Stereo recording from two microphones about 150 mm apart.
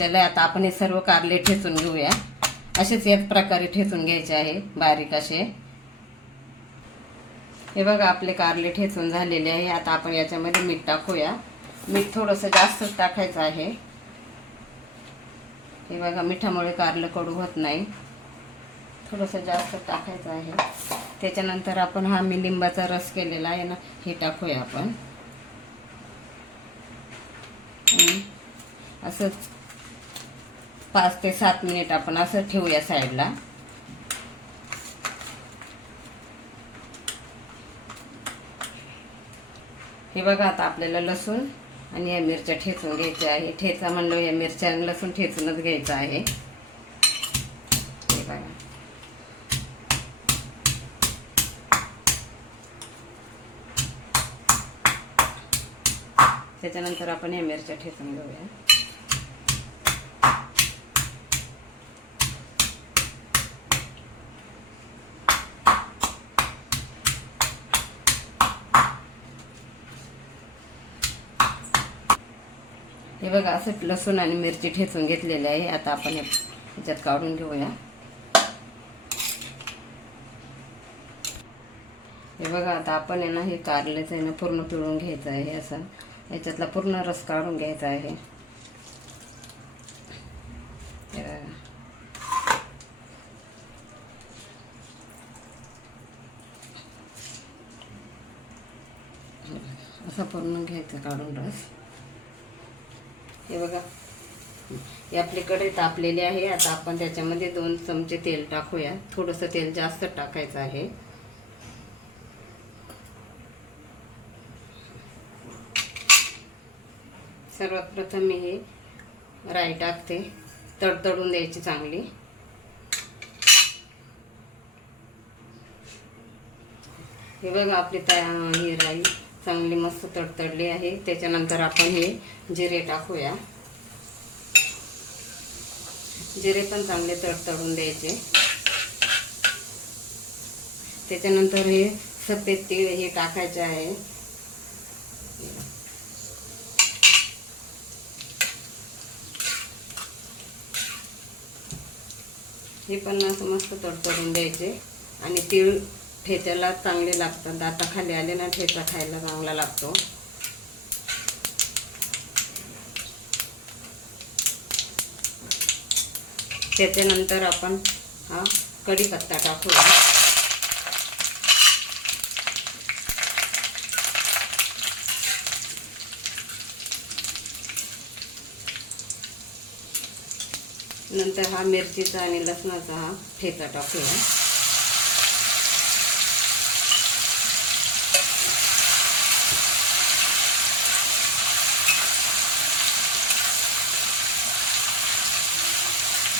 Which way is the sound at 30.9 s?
30° left (ahead or behind).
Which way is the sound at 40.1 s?
25° left (ahead or behind).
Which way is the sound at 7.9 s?
20° left (ahead or behind).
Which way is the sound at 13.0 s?
20° left (ahead or behind).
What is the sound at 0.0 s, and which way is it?
A woman's voice, 25° left (ahead or behind).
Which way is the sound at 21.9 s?
10° left (ahead or behind).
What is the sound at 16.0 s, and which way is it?
A woman's voice, 20° left (ahead or behind).